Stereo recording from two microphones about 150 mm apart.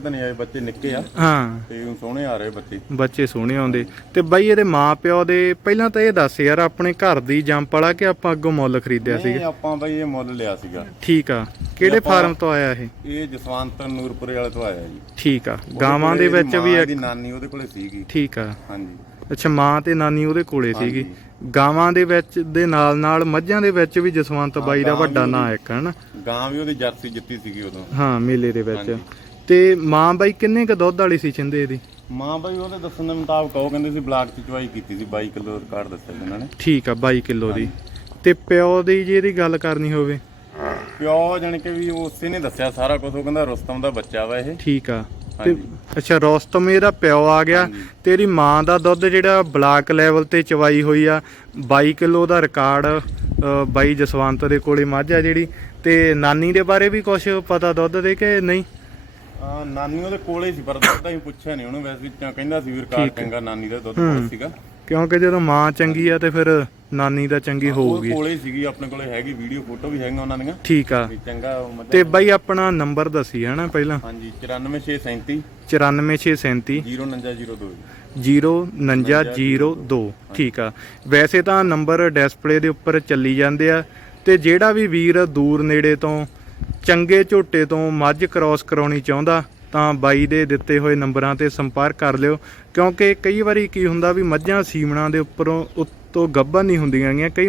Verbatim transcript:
ਨਹੀਂ ਆਏ ਬੱਚੇ ਨਿੱਕੇ ਆ ਹਾਂ ਤੇ ਸੋਹਣੇ ਆ ਰਹੇ ਬੱਚੇ ਬੱਚੇ ਸੋਹਣੇ ਆਉਂਦੇ। ਤੇ ਬਾਈ ਇਹਦੇ ਮਾਂ ਪਿਓ ਦੇ ਪਹਿਲਾਂ ਤਾਂ ਇਹ ਦੱਸ ਯਾਰ ਆਪਣੇ ਘਰ ਦੀ ਜੰਪ ਵਾਲਾ ਕਿ ਆਪਾਂ ਅੱਗੋਂ ਮੁੱਲ ਖਰੀਦਿਆ ਸੀਗਾ? ਨਹੀਂ ਆਪਾਂ ਬਾਈ ਇਹ ਮੁੱਲ ਲਿਆ ਸੀਗਾ। ਠੀਕ ਆ। ਕਿਹੜੇ ਫਾਰਮ ਤੋਂ ਆਇਆ ਇਹ? ਇਹ ਜਸਵੰਤ ਨੂਰਪੁਰੇ ਵਾਲੇ ਤੋਂ ਆਇਆ ਜੀ। ਠੀਕ ਆ। ਗਾਵਾਂ ਦੇ ਵਿੱਚ ਵੀ ਇੱਕ ਨਾਨੀ ਉਹਦੇ ਕੋਲੇ ਸੀਗੀ। ਠੀਕ ਆ ਹਾਂਜੀ। ਅੱਛਾ ਮਾਂ ਤੇ ਨਾਨੀ ਉਹਦੇ ਕੋਲੇ ਸੀਗੀ। ਗਾਵਾਂ ਦੇ ਵਿੱਚ ਦੇ ਨਾਲ ਨਾਲ ਮੱਝਾਂ ਦੇ ਵਿੱਚ ਵੀ ਜਸਵੰਤ ਬਾਈ ਦਾ ਵੱਡਾ ਨਾਂ ਇੱਕ ਹਨਾ। ਗਾਂ ਵੀ ਉਹਦੀ ਜਰਸੀ ਜਿੱਤੀ ਸੀਗੀ ਉਦੋਂ ਹਾਂ ਮੇਲੇ ਦੇ ਵਿੱਚ। ਤੇ ਮਾਂ ਬਾਈ ਕਿੰਨੇ ਕ ਦੁੱਧ ਵਾਲੀ ਸੀ ਚਿੰਦੇ ਇਹਦੀ? ਮਾਂ ਬਾਈ ਉਹਦੇ ਦੱਸਣ ਦੇ ਮੁਤਾਬਕ ਉਹ ਕਹਿੰਦੇ ਸੀ ਬਲਾਕ ਚ ਚਵਾਈ ਕੀਤੀ ਸੀ ਬਾਈ ਕਿਲੋ ਰਿਕਾਰਡ ਦੱਸਿਆ ਉਹਨਾਂ ਨੇ। ਠੀਕ ਆ ਬਾਈ ਕਿਲੋ ਦੀ। ਤੇ ਪਿਓ ਦੀ ਜੇ ਇਹਦੀ ਗੱਲ ਕਰਨੀ ਹੋਵੇ? ਪਿਓ ਜਾਣੀ ਕਿ ਵੀ ਉਸੇ ਨੇ ਦੱਸਿਆ ਸਾਰਾ ਕੁਝ। ਉਹ ਕਹਿੰਦਾ ਰੁਸਤਮ ਦਾ ਬੱਚਾ ਵਾ ਇਹ। ਠੀਕ ਆ। ਤੇ ਅੱਛਾ ਰੁਸਤਮ ਇਹਦਾ ਪਿਓ ਆ ਗਿਆ। ਤੇਰੀ ਮਾਂ ਦਾ ਦੁੱਧ ਜਿਹੜਾ ਬਲਾਕ ਲੈਵਲ ਤੇ ਚਵਾਈ ਹੋਈ ਆ ਬਾਈ ਕਿਲੋ ਦਾ ਰਿਕਾਰਡ ਬਾਈ ਜਸਵੰਤ ਦੇ ਕੋਲੇ ਮੱਝ ਆ ਜਿਹੜੀ। ਤੇ ਨਾਨੀ ਦੇ ਬਾਰੇ ਵੀ ਕੁਛ ਪਤਾ ਦੁੱਧ ਦੇ ਕਿ ਨਹੀਂ? ਨਾਨੀ ਉਹਦੇ ਕੋਲੇ ਸੀ ਪਰ ਦੁੱਧ ਅਸੀਂ ਪੁੱਛਿਆ ਨਹੀਂ ਉਹਨੂੰ। ਵੈਸੇ ਕਹਿੰਦਾ ਸੀ ਵੀ ਰਿਕਾਰਡ ਚੰਗਾ ਨਾਨੀ ਦਾ ਦੁੱਧ ਬਹੁਤ ਸੀਗਾ ਕਿਉਂਕਿ ਜਦੋਂ ਮਾਂ ਚੰਗੀ ਆ ਤੇ ਫਿਰ ਨਾਨੀ ਦਾ ਚੰਗੀ ਹੋਊਗੀ। ਕੋਲੇ ਸੀਗੀ ਆਪਣੇ ਕੋਲੇ ਹੈਗੀ ਵੀਡੀਓ ਫੋਟੋ ਵੀ ਹੈਗਾ ਉਹਨਾਂ ਦੀਆਂ। ਠੀਕ ਆ ਚੰਗਾ। ਤੇ ਬਾਈ ਆਪਣਾ ਨੰਬਰ ਦੱਸੀ ਹਨਾ ਪਹਿਲਾਂ? ਹਾਂਜੀ ਚੁਰਾਨਵੇਂ ਛੇ ਸੈਂਤੀ ਚੁਰਾਨਵੇਂ ਛੇ ਸੈਂਤੀ ਜ਼ੀਰੋ ਉਣੰਜਾ ਜ਼ੀਰੋ ਦੋ ਜ਼ੀਰੋ ਉਣੰਜਾ ਜ਼ੀਰੋ ਦੋ। ਠੀਕ ਆ। ਵੈਸੇ ਤਾਂ ਨੰਬਰ ਡਿਸਪਲੇ ਦੇ ਉੱਪਰ ਚੱਲੀ ਜਾਂਦੇ ਆ। ਤੇ ਜਿਹੜਾ ਵੀ ਵੀਰ ਦੂਰ ਨੇੜੇ ਤੋਂ ਚੰਗੇ ਝੋਟੇ ਤੋਂ ਮੱਝ ਕ੍ਰੋਸ ਕਰਾਉਣੀ ਚਾਹੁੰਦਾ ਤਾਂ ਬਾਈ ਦੇ ਦਿੱਤੇ ਹੋਏ ਨੰਬਰਾਂ ਤੇ ਸੰਪਰਕ ਕਰ ਲਿਓ। ਕਿਉਂਕਿ ਕਈ ਵਾਰੀ ਕੀ ਹੁੰਦਾ ਵੀ ਮੱਝਾਂ ਸੀਮਣਾ ਦੇ ਉੱਪਰੋਂ ਉੱਤੋਂ ਗੱਭਣ ਨਹੀਂ ਹੁੰਦੀਆਂ ਗੀਆਂ। ਕਈ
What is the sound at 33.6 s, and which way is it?
A man's voice, 45° left (ahead or behind).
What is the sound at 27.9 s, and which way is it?
A man's voice, 20° right (ahead or behind).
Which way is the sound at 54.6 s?
20° left (ahead or behind).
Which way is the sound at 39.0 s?
5° left (ahead or behind).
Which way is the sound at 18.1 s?
10° left (ahead or behind).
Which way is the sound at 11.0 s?
5° left (ahead or behind).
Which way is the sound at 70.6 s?
10° left (ahead or behind).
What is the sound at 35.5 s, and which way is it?
A man's voice, 10° left (ahead or behind).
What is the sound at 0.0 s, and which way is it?
Speech, 25° left (ahead or behind).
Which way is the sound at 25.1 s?
15° right (ahead or behind).